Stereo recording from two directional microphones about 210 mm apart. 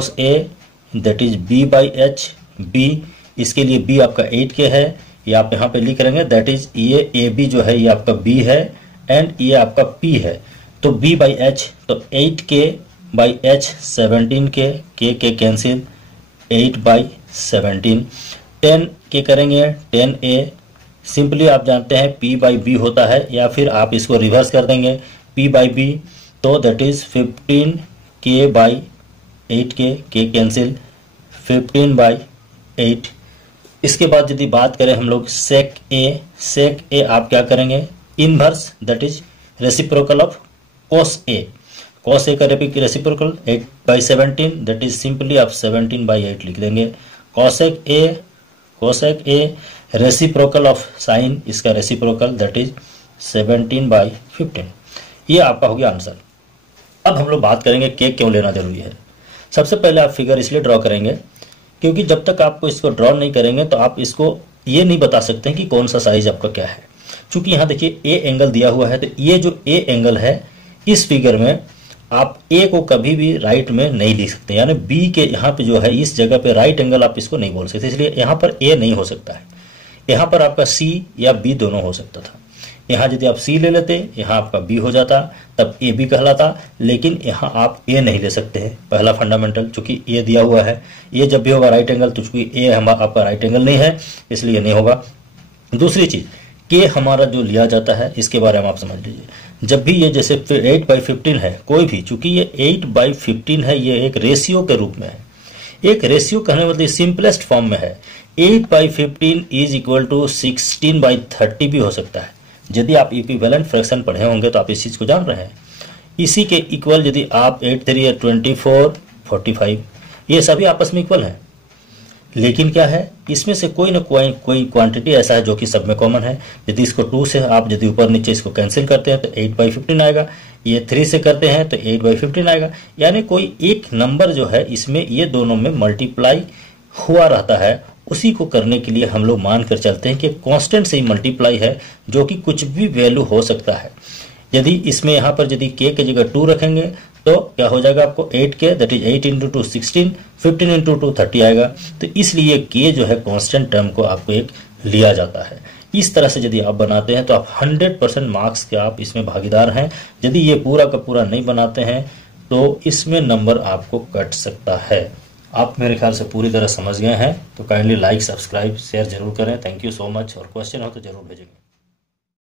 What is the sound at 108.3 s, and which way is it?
Speech, 35° right (ahead or behind).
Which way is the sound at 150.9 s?
35° right (ahead or behind).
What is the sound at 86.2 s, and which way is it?
Speech, 35° right (ahead or behind).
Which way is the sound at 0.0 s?
30° right (ahead or behind).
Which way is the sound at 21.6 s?
35° right (ahead or behind).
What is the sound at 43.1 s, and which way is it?
Speech, 35° right (ahead or behind).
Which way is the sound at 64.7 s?
35° right (ahead or behind).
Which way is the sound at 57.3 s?
40° right (ahead or behind).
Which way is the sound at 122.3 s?
35° right (ahead or behind).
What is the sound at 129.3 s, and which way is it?
Speech, 40° right (ahead or behind).